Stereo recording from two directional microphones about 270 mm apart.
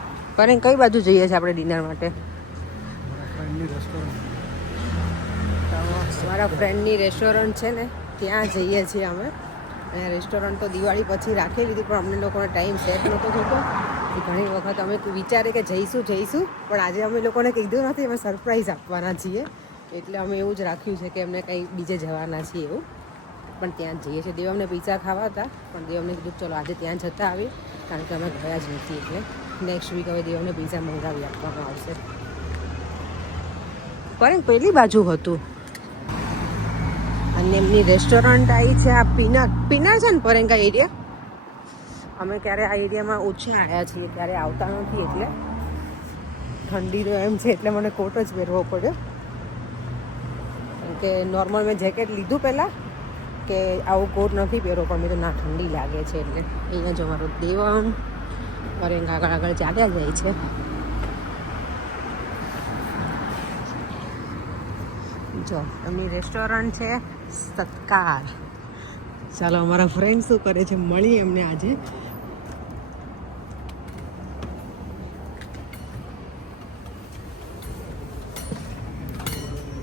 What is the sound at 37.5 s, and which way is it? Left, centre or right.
Speech, centre.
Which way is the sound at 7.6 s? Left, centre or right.
Centre.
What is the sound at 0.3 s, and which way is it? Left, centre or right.
Speech, left.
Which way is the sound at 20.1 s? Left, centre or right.
Centre.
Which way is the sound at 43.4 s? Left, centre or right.
Right.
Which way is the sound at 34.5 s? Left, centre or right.
Centre.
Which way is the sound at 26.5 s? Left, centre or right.
Centre.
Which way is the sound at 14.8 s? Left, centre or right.
Centre.